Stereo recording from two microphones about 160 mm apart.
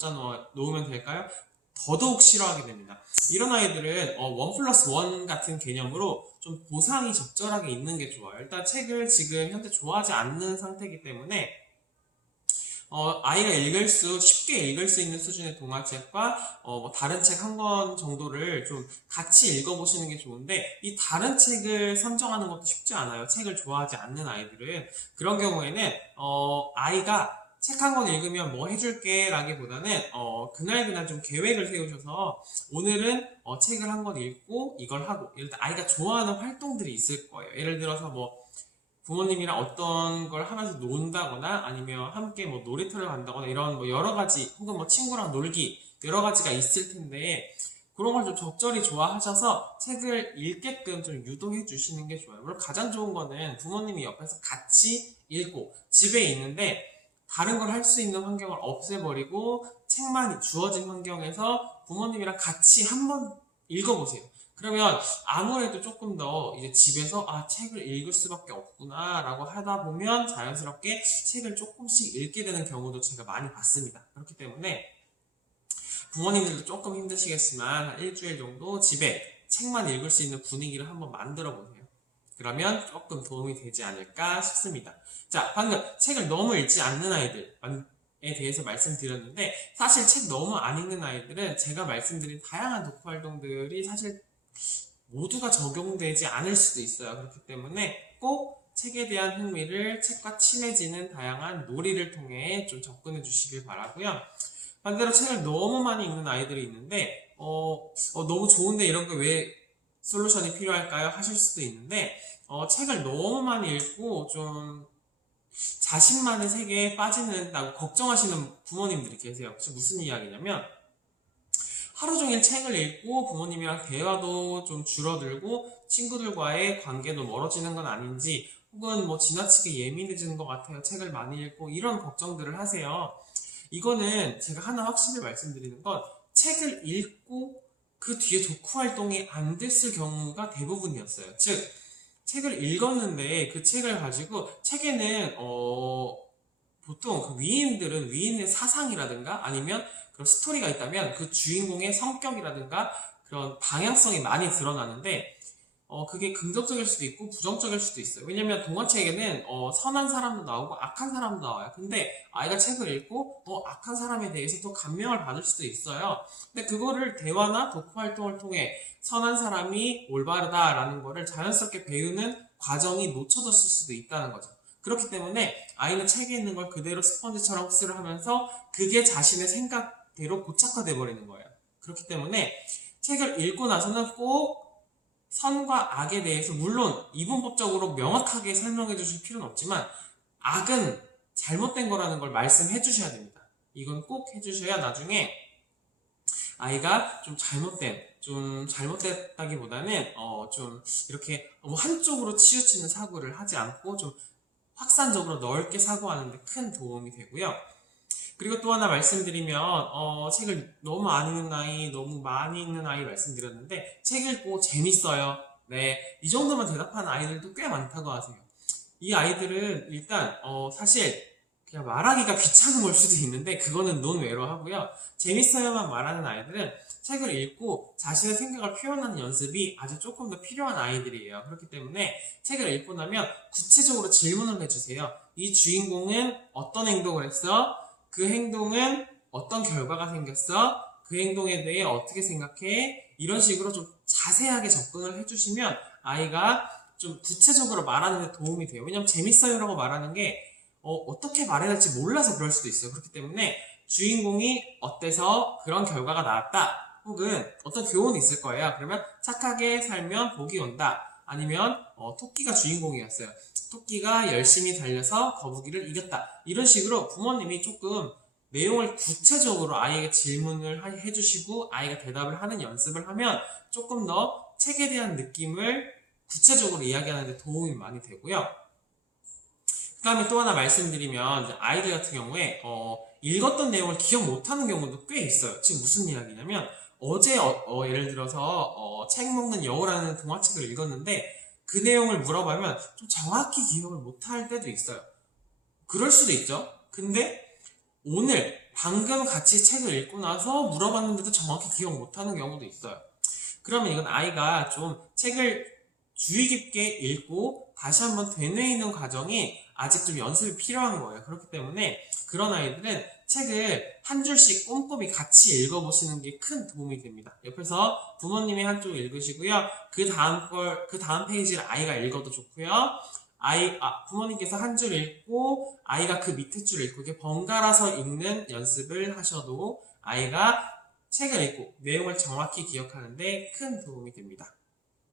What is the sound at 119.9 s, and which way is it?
Speech, 10° right (ahead or behind).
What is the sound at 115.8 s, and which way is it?
Speech, 10° right (ahead or behind).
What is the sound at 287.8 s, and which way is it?
A man's voice, 15° right (ahead or behind).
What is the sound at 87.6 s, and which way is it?
Speech, 10° right (ahead or behind).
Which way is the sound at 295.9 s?
10° right (ahead or behind).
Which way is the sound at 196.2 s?
15° right (ahead or behind).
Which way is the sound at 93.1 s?
15° right (ahead or behind).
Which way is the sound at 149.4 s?
10° right (ahead or behind).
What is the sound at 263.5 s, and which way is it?
Speech, 15° right (ahead or behind).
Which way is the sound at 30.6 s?
10° right (ahead or behind).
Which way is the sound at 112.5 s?
15° right (ahead or behind).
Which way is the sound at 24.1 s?
10° right (ahead or behind).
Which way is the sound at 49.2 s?
15° right (ahead or behind).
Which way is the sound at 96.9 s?
10° right (ahead or behind).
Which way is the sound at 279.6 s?
10° right (ahead or behind).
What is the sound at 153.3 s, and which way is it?
Speech, 10° right (ahead or behind).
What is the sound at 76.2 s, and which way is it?
Speech, 15° right (ahead or behind).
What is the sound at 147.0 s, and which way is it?
Speech, 10° right (ahead or behind).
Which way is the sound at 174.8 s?
15° right (ahead or behind).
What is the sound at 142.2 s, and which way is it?
Speech, 15° right (ahead or behind).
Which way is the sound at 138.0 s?
10° right (ahead or behind).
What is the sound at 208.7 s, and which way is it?
Speech, 15° right (ahead or behind).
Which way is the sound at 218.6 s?
15° right (ahead or behind).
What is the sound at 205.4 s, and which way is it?
Speech, 15° right (ahead or behind).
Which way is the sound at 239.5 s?
10° right (ahead or behind).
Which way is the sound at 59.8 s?
10° right (ahead or behind).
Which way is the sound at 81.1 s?
15° right (ahead or behind).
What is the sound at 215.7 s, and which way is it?
Speech, 15° right (ahead or behind).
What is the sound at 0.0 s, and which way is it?
A man's voice, 15° right (ahead or behind).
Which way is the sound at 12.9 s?
15° right (ahead or behind).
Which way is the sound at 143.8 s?
15° right (ahead or behind).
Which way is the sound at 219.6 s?
15° right (ahead or behind).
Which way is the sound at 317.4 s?
15° right (ahead or behind).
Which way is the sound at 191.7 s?
15° right (ahead or behind).